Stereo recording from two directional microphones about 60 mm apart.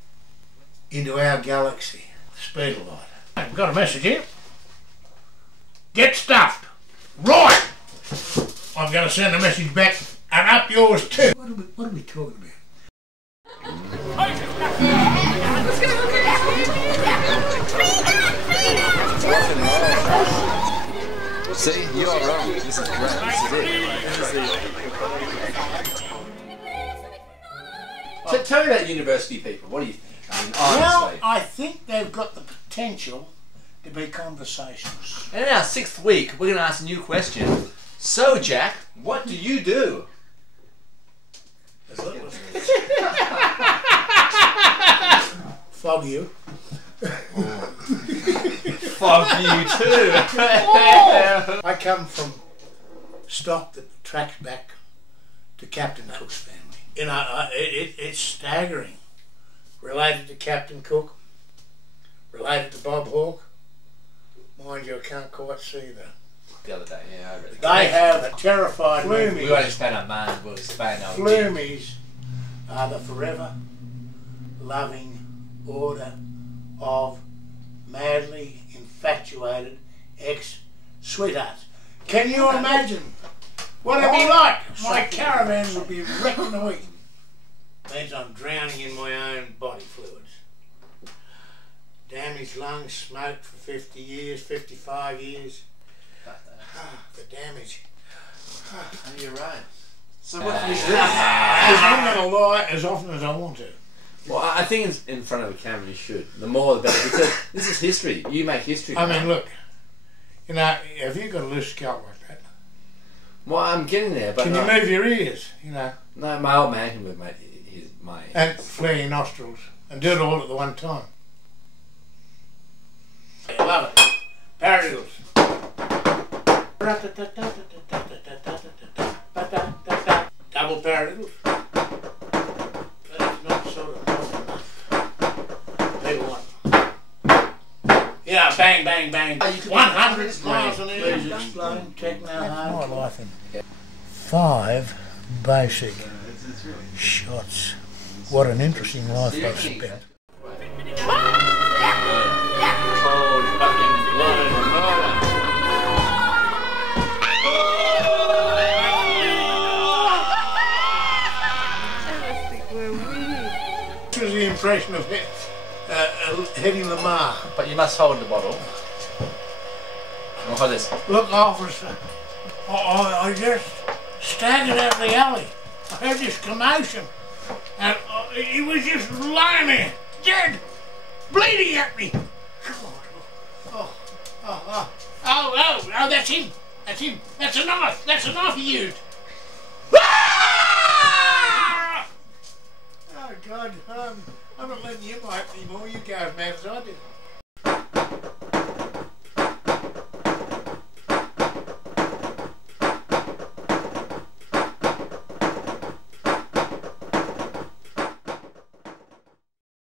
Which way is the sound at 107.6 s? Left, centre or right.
Left.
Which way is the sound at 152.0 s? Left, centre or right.
Left.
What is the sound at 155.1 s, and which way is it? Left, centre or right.
Music, centre.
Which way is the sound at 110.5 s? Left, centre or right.
Centre.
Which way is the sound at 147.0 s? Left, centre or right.
Left.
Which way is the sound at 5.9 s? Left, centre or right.
Centre.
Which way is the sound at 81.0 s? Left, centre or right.
Centre.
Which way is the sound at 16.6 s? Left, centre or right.
Centre.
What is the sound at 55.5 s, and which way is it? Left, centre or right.
Speech, centre.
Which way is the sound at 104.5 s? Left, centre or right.
Left.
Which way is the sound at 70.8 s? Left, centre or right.
Centre.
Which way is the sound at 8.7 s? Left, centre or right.
Centre.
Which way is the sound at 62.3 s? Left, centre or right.
Centre.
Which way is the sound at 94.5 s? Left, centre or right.
Centre.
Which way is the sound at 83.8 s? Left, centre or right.
Centre.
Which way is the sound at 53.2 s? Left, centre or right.
Centre.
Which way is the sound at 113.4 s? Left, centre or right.
Left.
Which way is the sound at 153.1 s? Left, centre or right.
Left.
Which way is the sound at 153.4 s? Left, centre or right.
Centre.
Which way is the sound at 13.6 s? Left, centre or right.
Centre.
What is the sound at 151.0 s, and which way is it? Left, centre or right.
Music, left.